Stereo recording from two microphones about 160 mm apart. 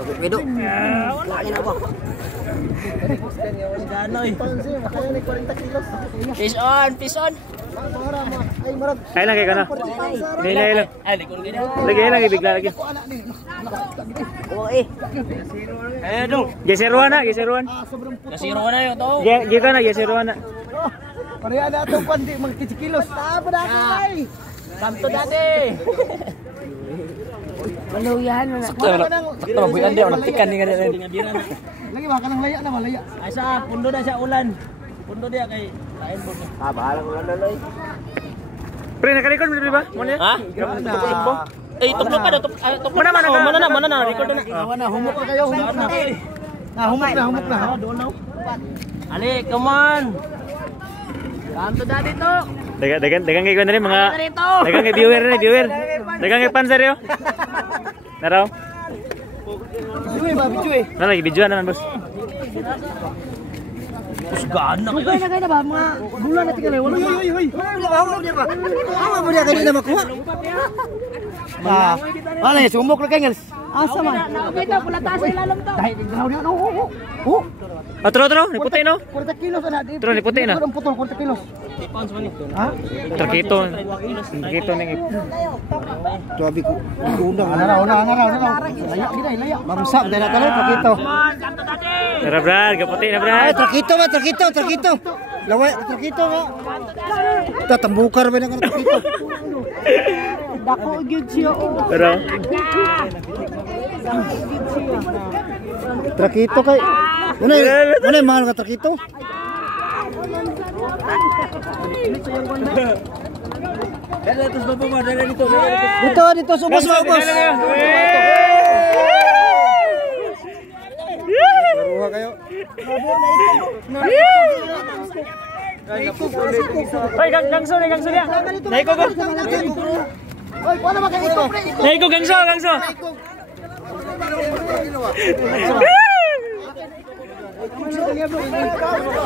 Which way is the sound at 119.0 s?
5° right (ahead or behind).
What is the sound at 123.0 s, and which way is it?
Speech, 45° left (ahead or behind).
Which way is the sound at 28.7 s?
35° right (ahead or behind).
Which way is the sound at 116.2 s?
30° right (ahead or behind).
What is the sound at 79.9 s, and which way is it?
Speech, 20° right (ahead or behind).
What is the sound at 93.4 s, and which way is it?
Speech, 75° right (ahead or behind).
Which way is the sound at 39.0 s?
20° right (ahead or behind).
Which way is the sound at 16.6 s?
20° right (ahead or behind).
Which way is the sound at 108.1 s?
45° right (ahead or behind).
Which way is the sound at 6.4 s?
35° right (ahead or behind).